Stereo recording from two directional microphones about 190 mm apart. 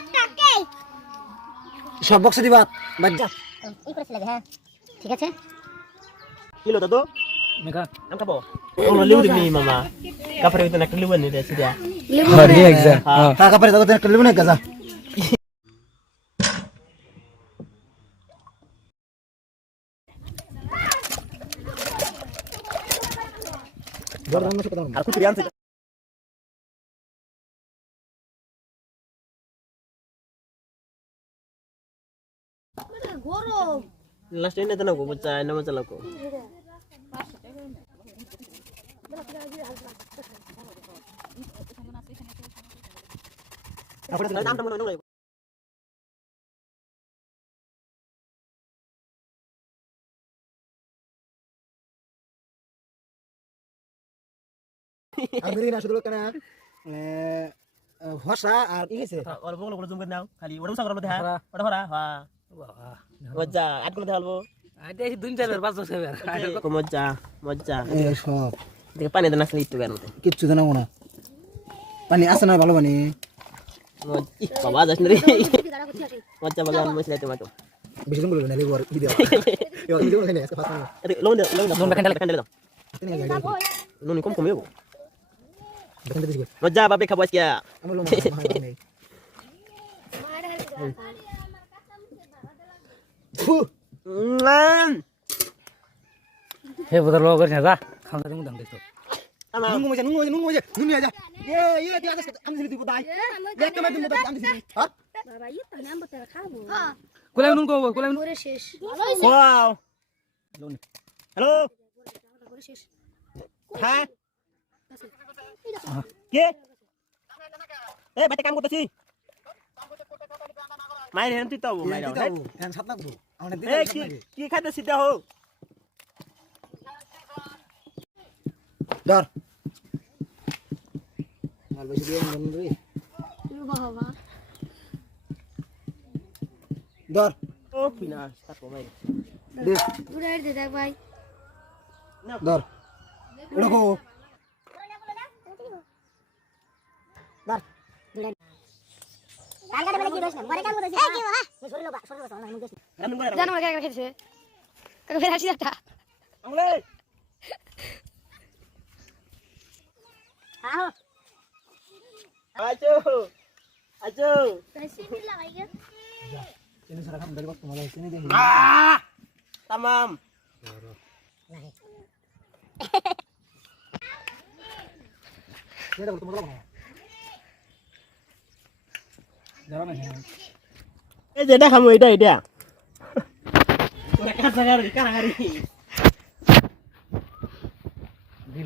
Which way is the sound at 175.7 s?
10° right (ahead or behind).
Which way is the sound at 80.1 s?
70° right (ahead or behind).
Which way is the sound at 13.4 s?
45° right (ahead or behind).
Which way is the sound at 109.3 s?
50° left (ahead or behind).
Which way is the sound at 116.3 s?
35° left (ahead or behind).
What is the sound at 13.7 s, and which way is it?
Speech, 20° right (ahead or behind).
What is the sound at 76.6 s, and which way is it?
Speech, 25° left (ahead or behind).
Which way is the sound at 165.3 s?
65° right (ahead or behind).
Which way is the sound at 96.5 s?
25° right (ahead or behind).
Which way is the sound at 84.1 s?
Centre (ahead or behind).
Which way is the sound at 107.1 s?
5° right (ahead or behind).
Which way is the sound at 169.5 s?
25° right (ahead or behind).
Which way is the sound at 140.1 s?
45° right (ahead or behind).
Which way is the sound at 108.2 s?
65° right (ahead or behind).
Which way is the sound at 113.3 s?
40° left (ahead or behind).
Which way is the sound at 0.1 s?
40° left (ahead or behind).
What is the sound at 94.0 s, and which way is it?
Speech, 25° right (ahead or behind).